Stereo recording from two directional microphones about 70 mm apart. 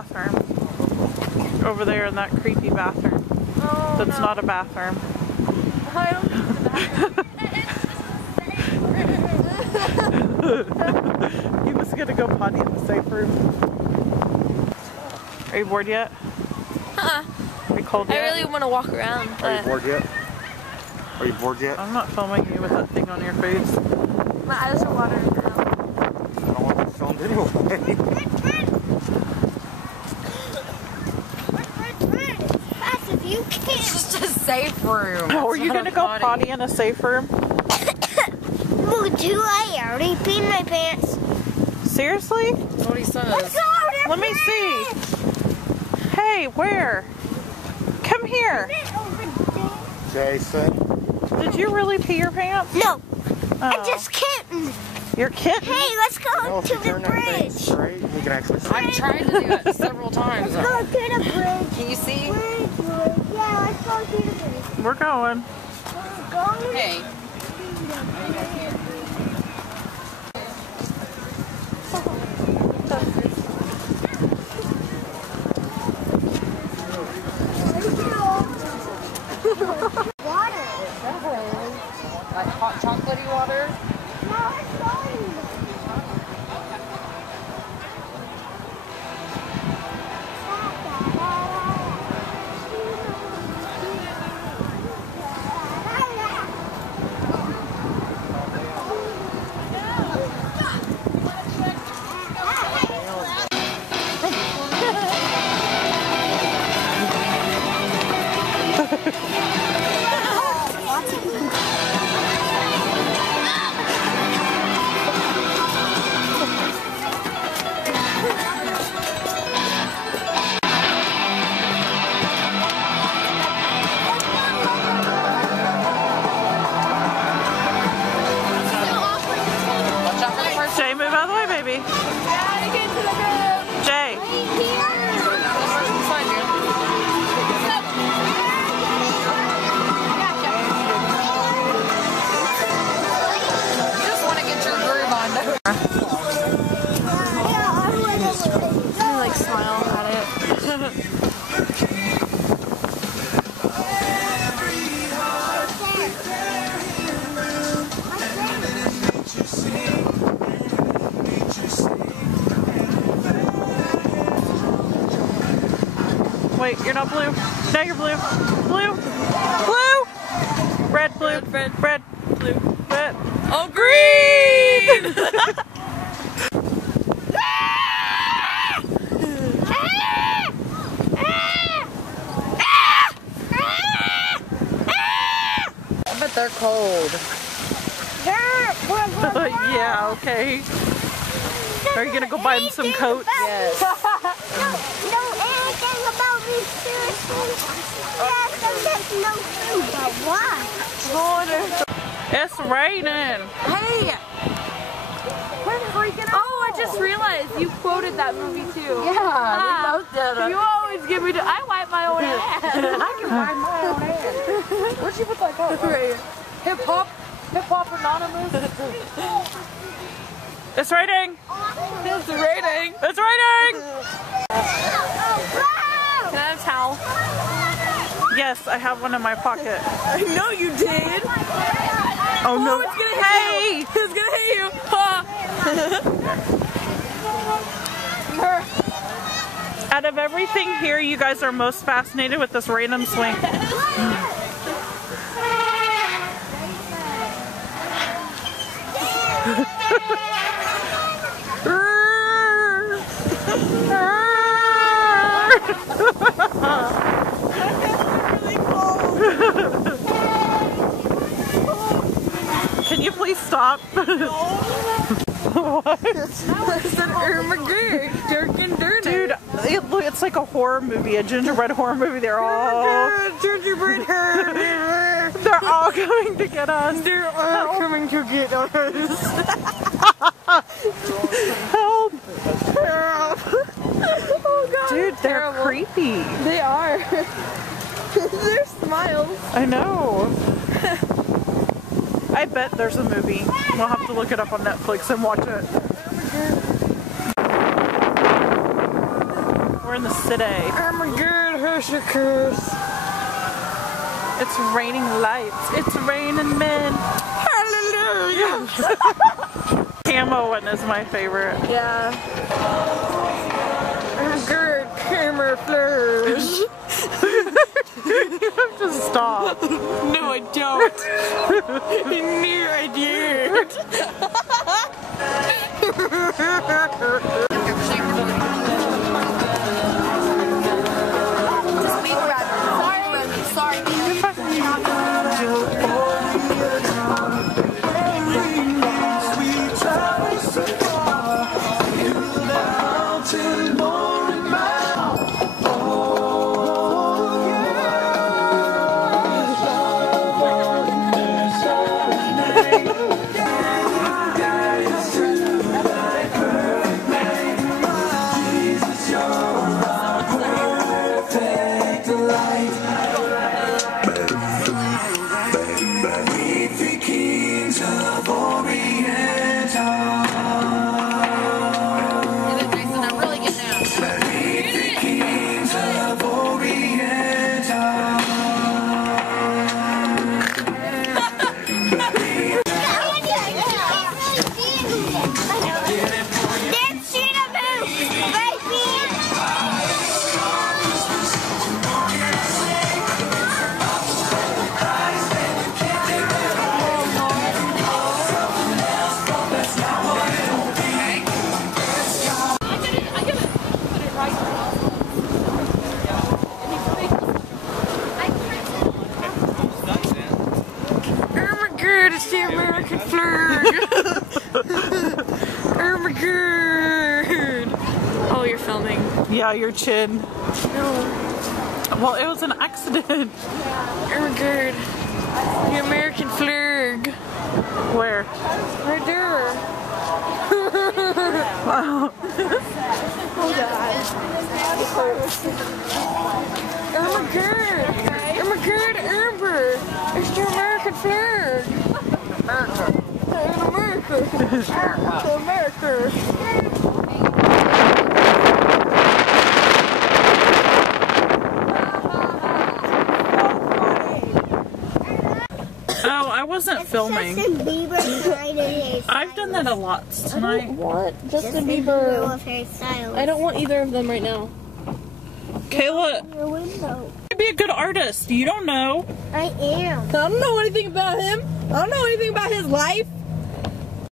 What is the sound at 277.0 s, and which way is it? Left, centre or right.
Speech, right.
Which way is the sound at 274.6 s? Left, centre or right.
Right.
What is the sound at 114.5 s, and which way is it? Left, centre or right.
Music, right.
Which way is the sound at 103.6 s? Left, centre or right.
Centre.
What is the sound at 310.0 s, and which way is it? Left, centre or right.
Speech, centre.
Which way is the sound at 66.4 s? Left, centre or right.
Centre.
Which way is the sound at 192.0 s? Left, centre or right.
Centre.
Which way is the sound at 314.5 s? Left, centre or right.
Left.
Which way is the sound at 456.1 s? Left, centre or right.
Centre.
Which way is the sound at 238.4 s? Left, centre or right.
Centre.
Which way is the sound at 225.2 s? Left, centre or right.
Right.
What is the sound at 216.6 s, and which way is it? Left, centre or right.
Speech, right.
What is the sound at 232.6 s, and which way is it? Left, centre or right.
Speech, right.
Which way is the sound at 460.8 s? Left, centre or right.
Right.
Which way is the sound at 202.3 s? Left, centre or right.
Centre.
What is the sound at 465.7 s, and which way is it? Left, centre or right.
Speech, centre.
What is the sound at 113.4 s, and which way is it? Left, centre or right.
Crowd, centre.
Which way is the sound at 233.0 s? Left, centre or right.
Right.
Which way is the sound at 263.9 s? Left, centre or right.
Left.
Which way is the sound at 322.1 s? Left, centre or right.
Left.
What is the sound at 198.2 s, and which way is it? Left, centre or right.
Speech, right.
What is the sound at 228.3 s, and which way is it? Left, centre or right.
Speech, centre.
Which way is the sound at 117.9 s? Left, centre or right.
Centre.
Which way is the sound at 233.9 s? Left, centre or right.
Right.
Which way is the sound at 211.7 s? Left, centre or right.
Right.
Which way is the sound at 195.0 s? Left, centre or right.
Right.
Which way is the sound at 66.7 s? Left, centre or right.
Centre.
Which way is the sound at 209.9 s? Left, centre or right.
Left.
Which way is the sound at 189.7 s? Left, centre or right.
Right.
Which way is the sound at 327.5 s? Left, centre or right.
Centre.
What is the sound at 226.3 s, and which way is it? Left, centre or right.
Speech, right.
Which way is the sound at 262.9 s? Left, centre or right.
Centre.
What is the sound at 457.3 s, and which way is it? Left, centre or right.
Speech, right.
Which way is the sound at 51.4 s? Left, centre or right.
Centre.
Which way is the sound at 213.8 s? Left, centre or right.
Right.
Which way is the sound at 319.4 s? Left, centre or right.
Left.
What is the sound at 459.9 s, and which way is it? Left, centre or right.
Speech, centre.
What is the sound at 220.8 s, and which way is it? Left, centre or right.
Speech, centre.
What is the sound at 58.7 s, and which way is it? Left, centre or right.
Speech, centre.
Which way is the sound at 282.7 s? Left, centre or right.
Right.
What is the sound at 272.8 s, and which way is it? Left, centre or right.
Speech, right.